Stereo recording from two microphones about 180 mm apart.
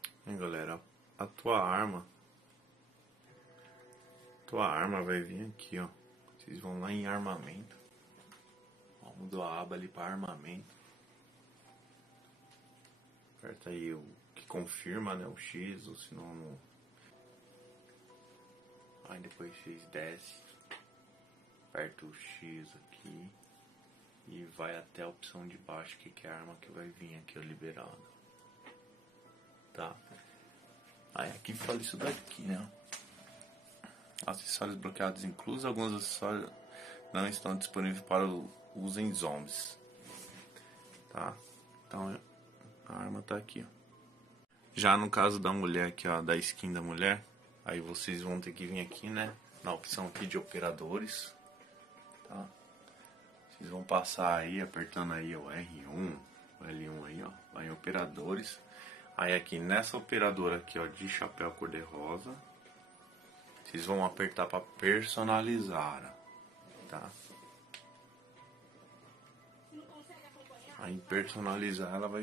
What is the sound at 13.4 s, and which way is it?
Speech, 10° right (ahead or behind).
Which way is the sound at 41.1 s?
Centre (ahead or behind).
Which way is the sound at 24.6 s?
5° right (ahead or behind).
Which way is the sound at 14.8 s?
10° right (ahead or behind).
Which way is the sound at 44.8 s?
Centre (ahead or behind).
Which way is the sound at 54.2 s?
5° right (ahead or behind).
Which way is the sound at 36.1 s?
Centre (ahead or behind).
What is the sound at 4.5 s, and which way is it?
Speech, 5° right (ahead or behind).